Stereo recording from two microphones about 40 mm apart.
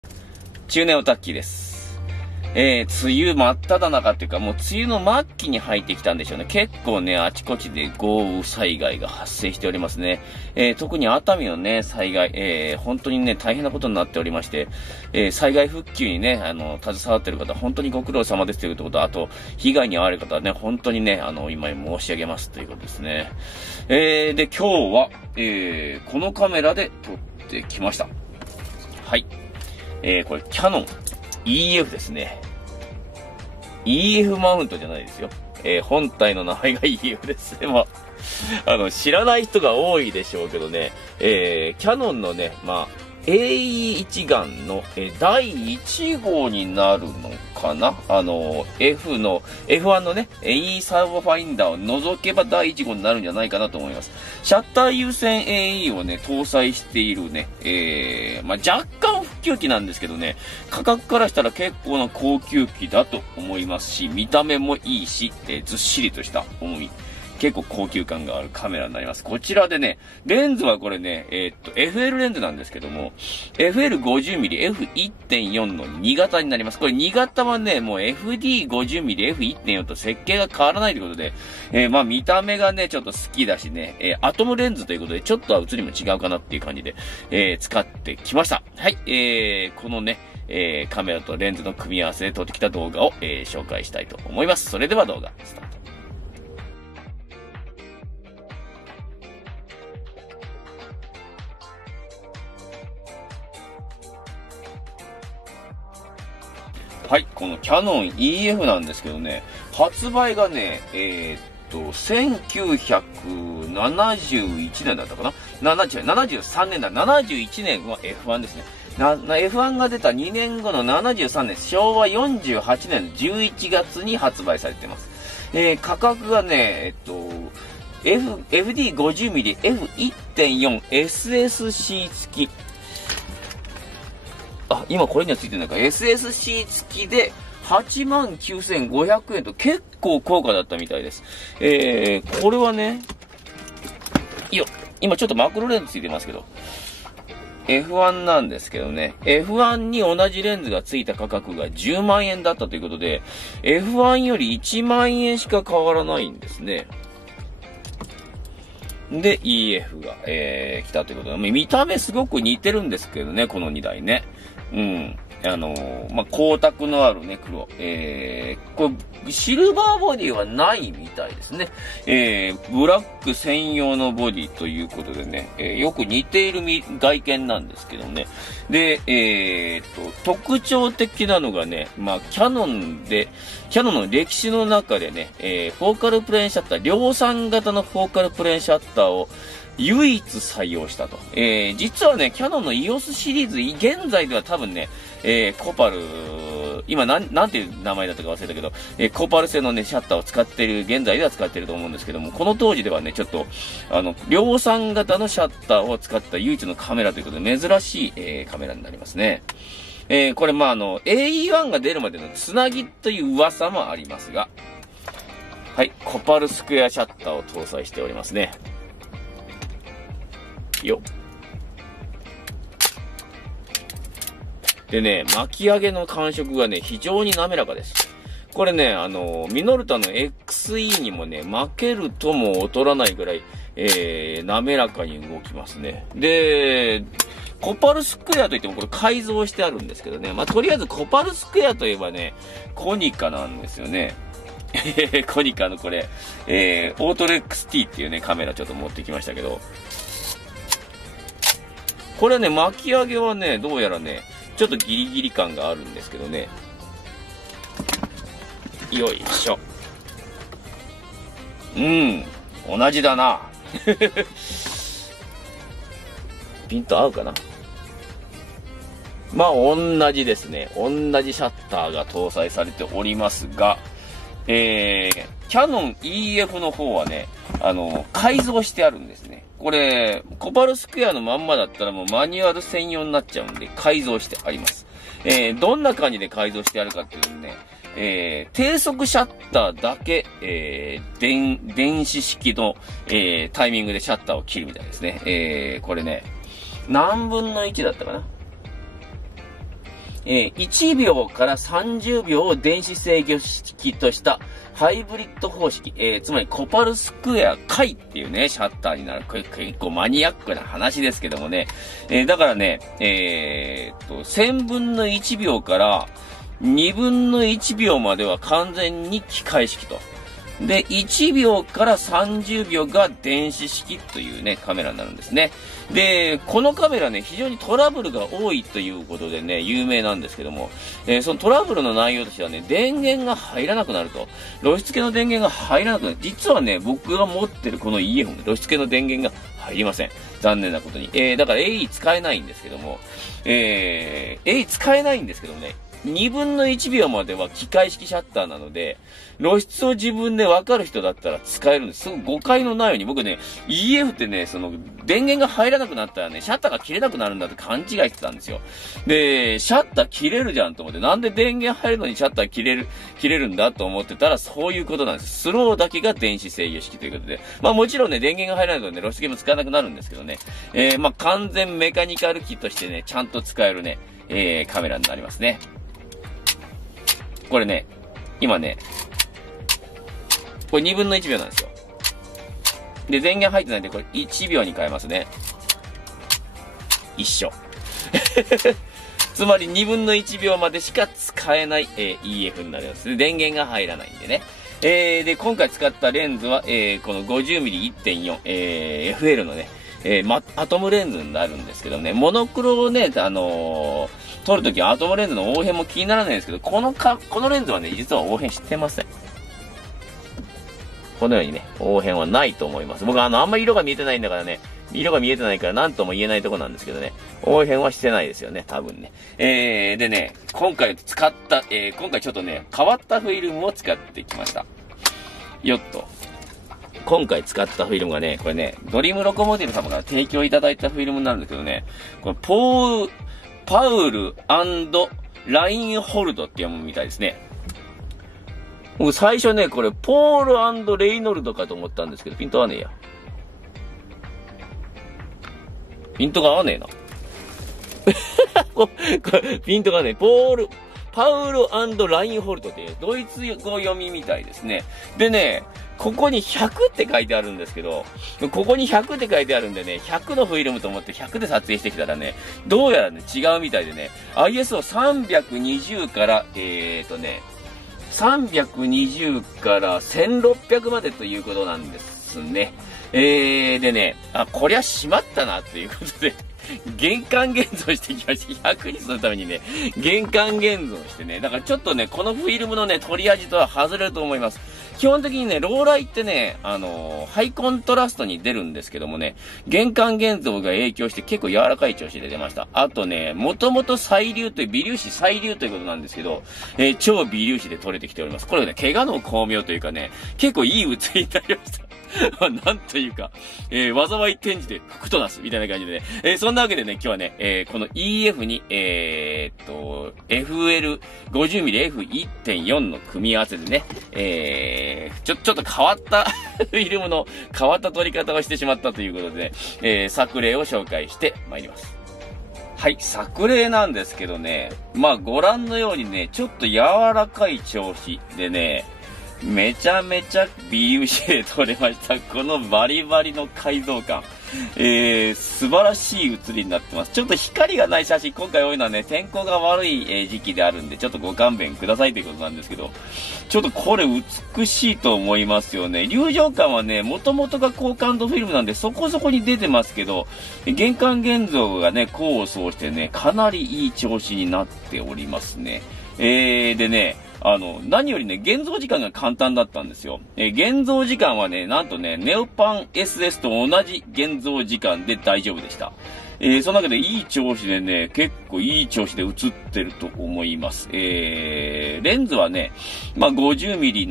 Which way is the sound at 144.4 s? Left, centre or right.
Right.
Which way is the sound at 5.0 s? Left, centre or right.
Centre.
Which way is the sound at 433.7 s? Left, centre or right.
Left.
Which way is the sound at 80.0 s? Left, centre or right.
Right.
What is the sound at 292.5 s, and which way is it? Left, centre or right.
Speech, left.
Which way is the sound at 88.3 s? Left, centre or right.
Right.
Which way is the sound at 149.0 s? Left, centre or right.
Right.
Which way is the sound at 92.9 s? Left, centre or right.
Centre.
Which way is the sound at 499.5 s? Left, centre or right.
Right.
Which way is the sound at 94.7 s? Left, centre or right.
Right.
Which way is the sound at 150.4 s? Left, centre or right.
Centre.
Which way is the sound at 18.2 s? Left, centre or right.
Right.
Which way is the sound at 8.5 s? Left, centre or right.
Centre.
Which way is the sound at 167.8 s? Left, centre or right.
Left.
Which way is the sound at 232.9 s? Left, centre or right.
Right.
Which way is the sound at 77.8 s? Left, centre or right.
Centre.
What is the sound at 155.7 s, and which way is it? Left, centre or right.
Speech, right.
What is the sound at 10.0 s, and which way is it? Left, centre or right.
Speech, centre.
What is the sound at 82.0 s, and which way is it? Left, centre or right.
Speech, left.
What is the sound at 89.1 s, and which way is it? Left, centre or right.
Speech, centre.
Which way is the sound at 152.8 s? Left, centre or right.
Centre.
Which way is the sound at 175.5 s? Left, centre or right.
Left.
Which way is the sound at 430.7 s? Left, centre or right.
Left.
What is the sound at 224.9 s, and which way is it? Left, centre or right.
Speech, right.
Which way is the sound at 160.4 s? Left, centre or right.
Left.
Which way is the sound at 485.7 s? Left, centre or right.
Centre.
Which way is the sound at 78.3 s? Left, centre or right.
Right.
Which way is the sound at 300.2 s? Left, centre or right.
Left.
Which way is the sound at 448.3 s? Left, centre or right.
Centre.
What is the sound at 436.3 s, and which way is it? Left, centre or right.
Speech, right.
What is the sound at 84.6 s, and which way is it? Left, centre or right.
Speech, right.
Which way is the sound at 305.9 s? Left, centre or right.
Left.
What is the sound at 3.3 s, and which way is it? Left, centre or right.
A man's voice, left.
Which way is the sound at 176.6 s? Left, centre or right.
Left.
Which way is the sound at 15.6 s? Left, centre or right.
Right.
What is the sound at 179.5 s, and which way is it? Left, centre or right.
Speech, centre.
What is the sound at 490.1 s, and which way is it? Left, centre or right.
Speech, centre.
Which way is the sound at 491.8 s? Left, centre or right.
Centre.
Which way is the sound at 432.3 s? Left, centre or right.
Right.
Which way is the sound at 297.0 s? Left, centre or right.
Left.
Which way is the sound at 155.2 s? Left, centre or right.
Right.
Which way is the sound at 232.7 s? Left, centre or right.
Right.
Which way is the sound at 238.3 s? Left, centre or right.
Right.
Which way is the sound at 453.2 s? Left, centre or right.
Left.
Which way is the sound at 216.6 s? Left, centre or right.
Right.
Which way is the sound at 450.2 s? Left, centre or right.
Centre.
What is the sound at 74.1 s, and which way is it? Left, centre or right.
Speech, right.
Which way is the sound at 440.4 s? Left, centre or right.
Left.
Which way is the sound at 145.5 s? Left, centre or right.
Centre.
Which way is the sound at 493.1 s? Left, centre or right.
Centre.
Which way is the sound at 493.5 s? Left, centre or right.
Left.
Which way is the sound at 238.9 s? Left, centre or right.
Right.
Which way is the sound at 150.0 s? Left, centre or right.
Right.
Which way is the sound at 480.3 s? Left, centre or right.
Centre.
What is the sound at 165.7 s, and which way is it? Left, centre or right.
Speech, left.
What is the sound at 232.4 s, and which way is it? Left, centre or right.
Speech, right.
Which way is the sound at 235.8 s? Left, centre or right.
Right.